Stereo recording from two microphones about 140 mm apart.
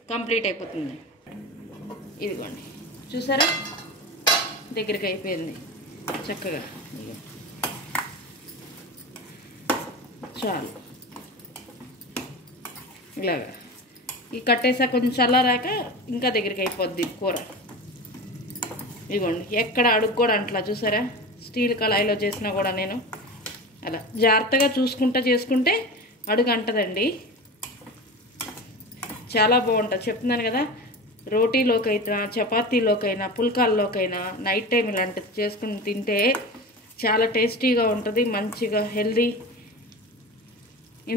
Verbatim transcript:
Complete అయిపోతుంది. ఇదిగోండి చూసారా, దగ్గరికి అయిపోయింది చక్కగా. చాలు ఇలాగా ఈ కట్టేసా కొంచెం చల్లారాక ఇంకా దగ్గరికి అయిపోద్ది కూర. ఇదిగోండి ఎక్కడ అడుగు కూడా అంట్లా చూసారా, స్టీల్ కళాయిలో చేసినా కూడా నేను అలా జాగ్రత్తగా చూసుకుంటా చేసుకుంటే అడుగు అంటదండి. చాలా బాగుంటుంది చెప్తున్నాను కదా. రోటీలోకైనా చపాతీలోకైనా పుల్కాల్లోకైనా నైట్ టైం ఇలాంటిది చేసుకుని తింటే చాలా టేస్టీగా ఉంటుంది, మంచిగా హెల్దీ.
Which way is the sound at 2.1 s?
90° left.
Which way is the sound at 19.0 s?
85° left.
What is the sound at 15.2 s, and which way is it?
A woman's voice, 90° left.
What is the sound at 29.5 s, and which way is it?
Speech, 90° left.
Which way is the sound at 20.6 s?
90° left.